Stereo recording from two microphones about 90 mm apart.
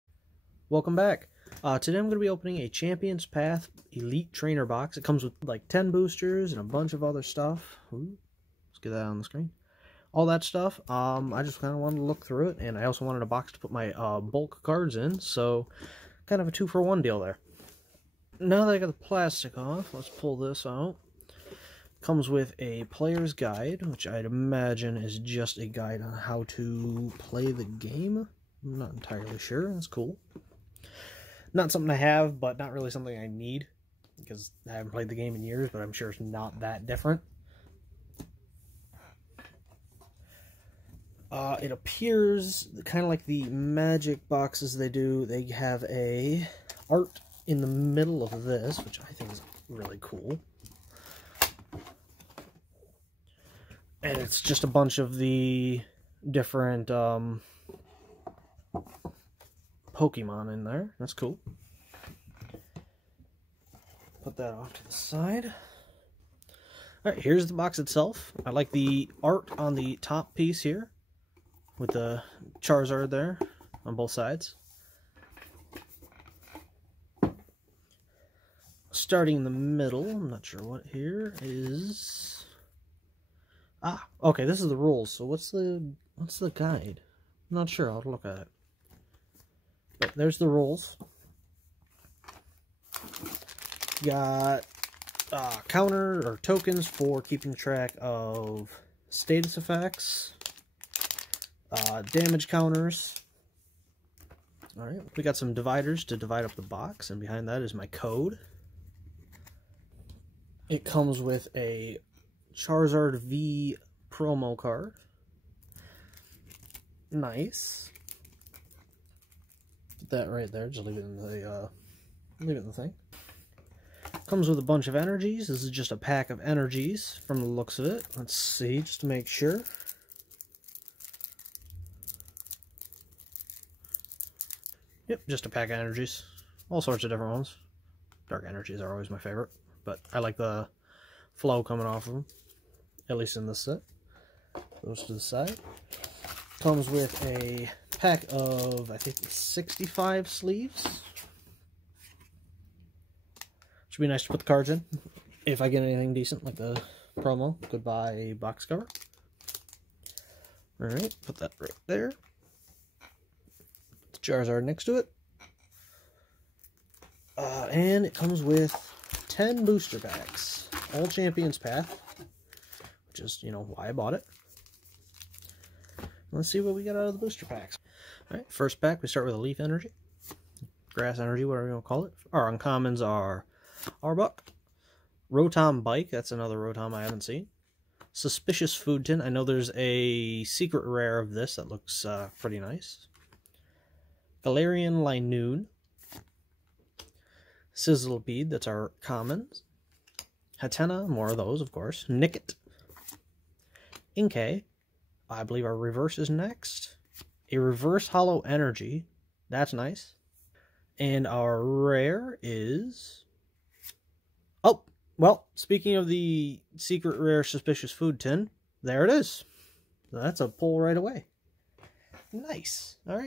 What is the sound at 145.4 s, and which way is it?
Speech, centre (ahead or behind).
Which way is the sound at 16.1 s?
20° left (ahead or behind).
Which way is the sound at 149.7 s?
Centre (ahead or behind).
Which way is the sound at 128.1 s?
Centre (ahead or behind).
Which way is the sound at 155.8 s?
90° right.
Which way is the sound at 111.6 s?
65° right (ahead or behind).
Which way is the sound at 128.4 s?
25° left (ahead or behind).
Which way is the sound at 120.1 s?
65° right (ahead or behind).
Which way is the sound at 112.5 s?
45° right (ahead or behind).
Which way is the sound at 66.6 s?
85° right.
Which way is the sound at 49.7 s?
15° left (ahead or behind).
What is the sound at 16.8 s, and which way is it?
Speech, 15° right (ahead or behind).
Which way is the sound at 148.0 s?
60° right (ahead or behind).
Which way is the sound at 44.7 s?
40° left (ahead or behind).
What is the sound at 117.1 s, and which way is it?
Speech, 25° right (ahead or behind).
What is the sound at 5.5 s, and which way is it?
Speech, 25° left (ahead or behind).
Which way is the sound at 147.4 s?
40° right (ahead or behind).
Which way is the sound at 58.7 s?
5° left (ahead or behind).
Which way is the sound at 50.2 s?
Centre (ahead or behind).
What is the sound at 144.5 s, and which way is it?
Speech, 60° right (ahead or behind).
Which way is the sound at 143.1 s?
25° right (ahead or behind).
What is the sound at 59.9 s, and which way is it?
Speech, 15° right (ahead or behind).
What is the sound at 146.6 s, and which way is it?
Speech, 50° right (ahead or behind).